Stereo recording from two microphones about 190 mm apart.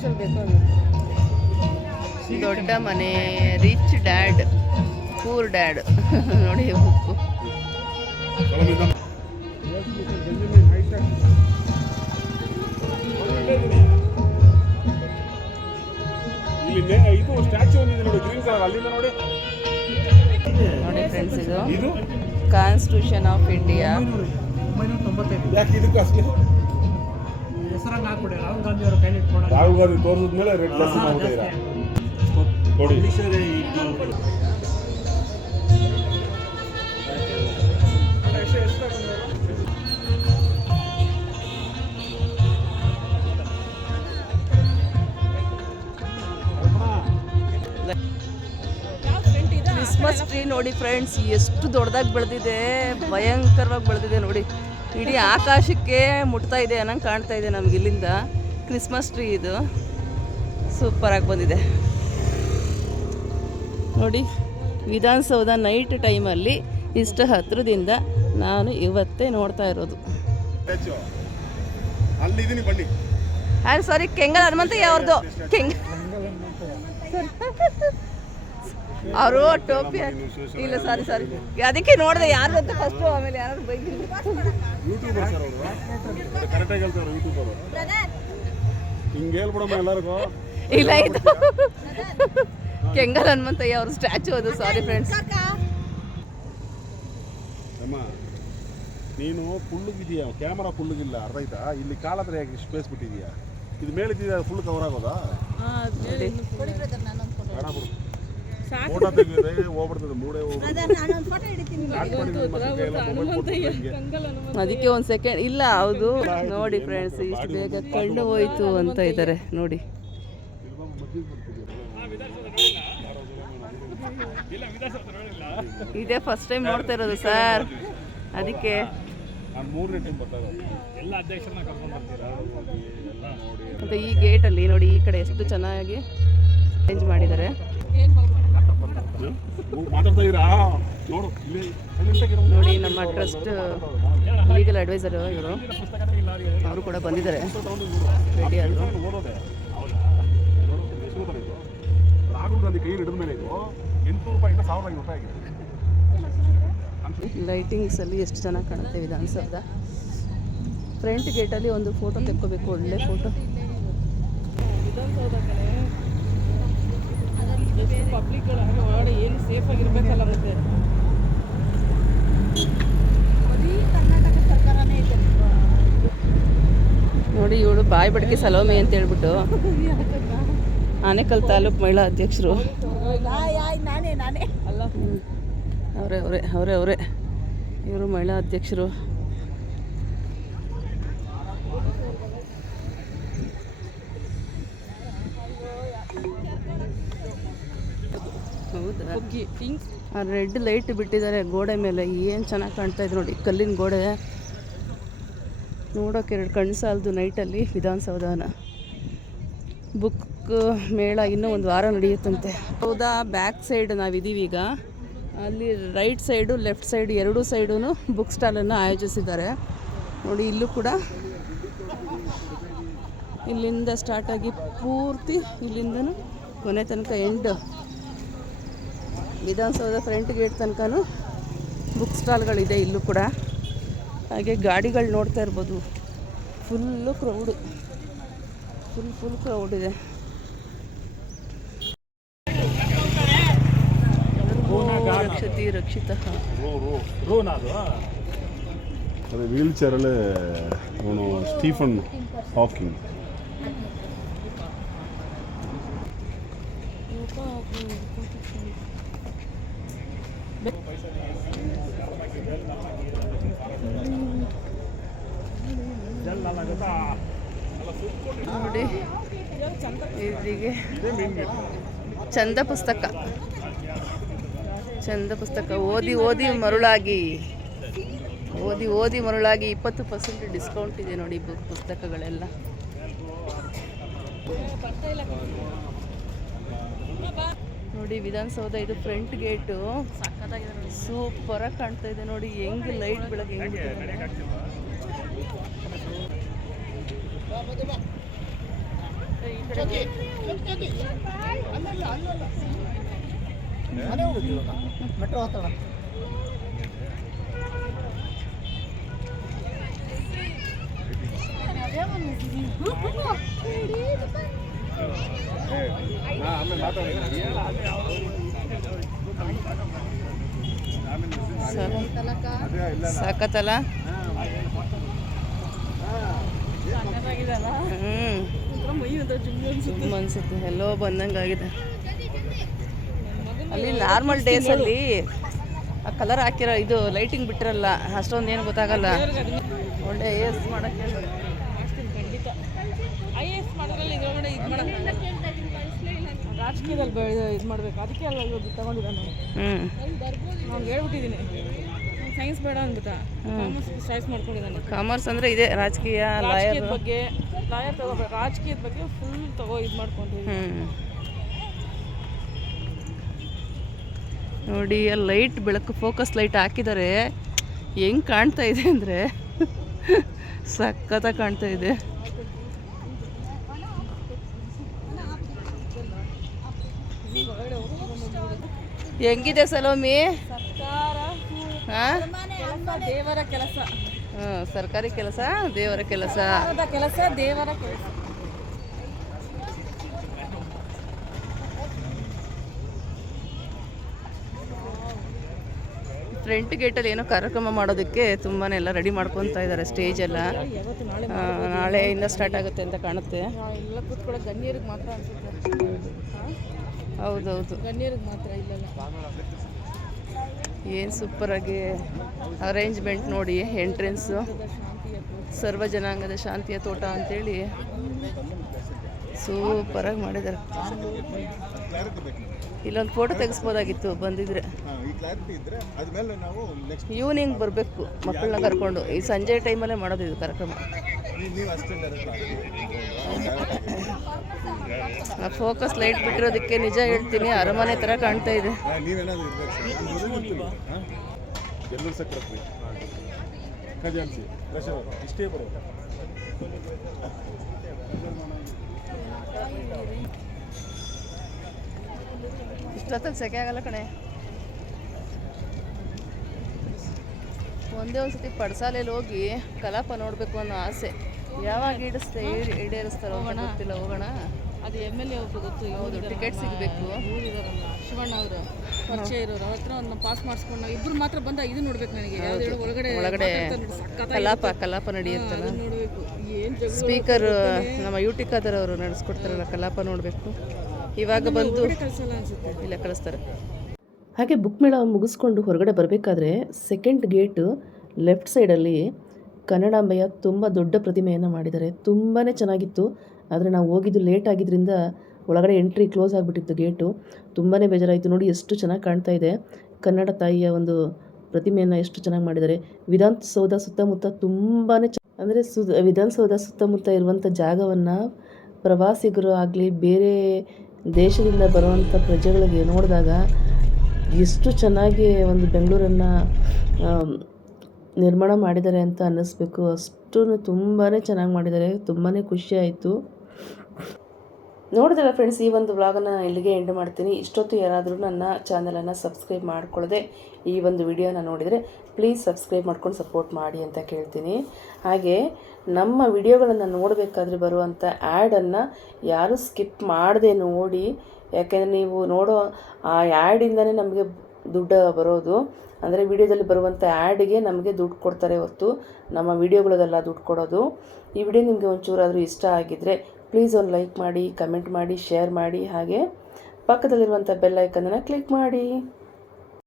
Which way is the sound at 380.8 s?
Centre (ahead or behind).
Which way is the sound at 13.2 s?
50° left (ahead or behind).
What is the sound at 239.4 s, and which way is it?
Speech, 20° right (ahead or behind).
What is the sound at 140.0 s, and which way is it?
Speech, 35° right (ahead or behind).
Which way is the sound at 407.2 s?
10° right (ahead or behind).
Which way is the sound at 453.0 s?
5° left (ahead or behind).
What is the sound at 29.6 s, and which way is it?
Speech, 50° right (ahead or behind).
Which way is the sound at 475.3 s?
60° right (ahead or behind).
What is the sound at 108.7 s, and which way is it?
Speech, 65° left (ahead or behind).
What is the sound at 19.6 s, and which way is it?
Music, 45° right (ahead or behind).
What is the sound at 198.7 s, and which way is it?
Speech, centre (ahead or behind).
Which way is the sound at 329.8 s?
25° right (ahead or behind).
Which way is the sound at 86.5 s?
65° right (ahead or behind).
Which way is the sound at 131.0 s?
55° right (ahead or behind).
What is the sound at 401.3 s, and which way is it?
Speech, 5° right (ahead or behind).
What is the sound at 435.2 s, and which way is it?
Speech, centre (ahead or behind).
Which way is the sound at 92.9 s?
5° left (ahead or behind).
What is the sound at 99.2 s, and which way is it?
Speech, 50° left (ahead or behind).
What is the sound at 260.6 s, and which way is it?
Speech, 35° left (ahead or behind).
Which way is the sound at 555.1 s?
10° right (ahead or behind).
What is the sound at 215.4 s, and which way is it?
Speech, 50° left (ahead or behind).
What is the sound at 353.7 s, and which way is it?
Speech, 50° right (ahead or behind).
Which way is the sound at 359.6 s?
35° right (ahead or behind).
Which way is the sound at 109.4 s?
5° left (ahead or behind).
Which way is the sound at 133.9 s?
15° left (ahead or behind).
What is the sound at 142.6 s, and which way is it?
Speech, 5° right (ahead or behind).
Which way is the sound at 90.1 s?
40° right (ahead or behind).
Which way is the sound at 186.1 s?
20° right (ahead or behind).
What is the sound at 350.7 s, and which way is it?
Speech, 30° right (ahead or behind).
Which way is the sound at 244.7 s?
25° left (ahead or behind).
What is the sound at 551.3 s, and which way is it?
A woman's voice, 10° right (ahead or behind).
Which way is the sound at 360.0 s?
20° right (ahead or behind).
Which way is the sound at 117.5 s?
20° left (ahead or behind).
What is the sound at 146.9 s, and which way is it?
Speech, centre (ahead or behind).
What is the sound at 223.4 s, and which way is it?
A woman's voice, 25° left (ahead or behind).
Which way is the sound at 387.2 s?
70° right (ahead or behind).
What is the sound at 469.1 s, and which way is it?
Speech, 65° right (ahead or behind).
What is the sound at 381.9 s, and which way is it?
A woman's voice, centre (ahead or behind).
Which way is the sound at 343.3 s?
45° right (ahead or behind).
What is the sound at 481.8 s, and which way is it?
Speech, 65° right (ahead or behind).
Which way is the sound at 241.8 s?
70° right (ahead or behind).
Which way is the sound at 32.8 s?
60° right (ahead or behind).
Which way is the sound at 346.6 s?
35° right (ahead or behind).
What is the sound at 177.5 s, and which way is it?
Speech, 25° right (ahead or behind).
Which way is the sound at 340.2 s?
15° right (ahead or behind).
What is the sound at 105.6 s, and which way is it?
Speech, 70° left (ahead or behind).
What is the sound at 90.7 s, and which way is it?
Speech, 10° left (ahead or behind).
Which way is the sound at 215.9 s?
25° left (ahead or behind).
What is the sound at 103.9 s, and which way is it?
A woman's voice, 5° right (ahead or behind).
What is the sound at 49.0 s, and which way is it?
Music, 40° right (ahead or behind).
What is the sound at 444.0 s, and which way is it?
Speech, 25° left (ahead or behind).